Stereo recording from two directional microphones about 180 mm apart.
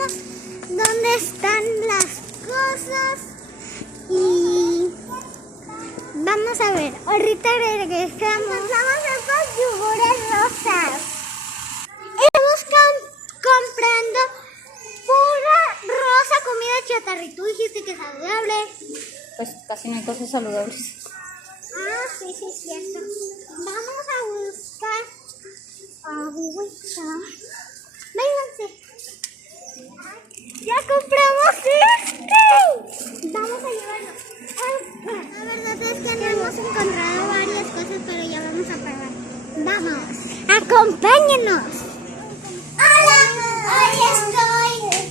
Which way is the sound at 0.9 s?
Centre (ahead or behind).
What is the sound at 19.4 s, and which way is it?
Speech, 20° left (ahead or behind).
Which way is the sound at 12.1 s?
5° left (ahead or behind).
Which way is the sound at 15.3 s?
5° left (ahead or behind).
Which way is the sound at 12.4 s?
20° left (ahead or behind).